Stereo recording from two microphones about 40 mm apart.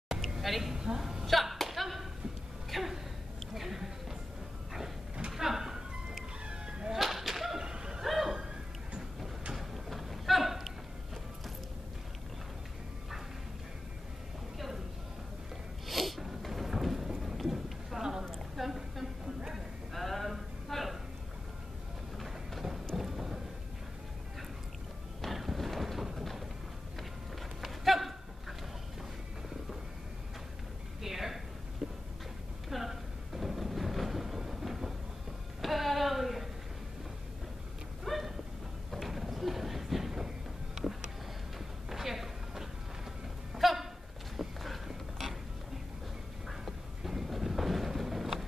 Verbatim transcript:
Ready? Huh? Shot. Come. Come. Come. Come. Shot. Come. Come. Kill me. Come. Come. Come. Um. Huddle. Here. Huh. Oh, yeah. Come on. Here. Come.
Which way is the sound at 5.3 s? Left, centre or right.
Centre.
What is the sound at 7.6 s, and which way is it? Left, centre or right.
Slap, right.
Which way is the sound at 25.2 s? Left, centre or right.
Centre.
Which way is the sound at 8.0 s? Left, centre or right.
Centre.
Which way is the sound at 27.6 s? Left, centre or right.
Centre.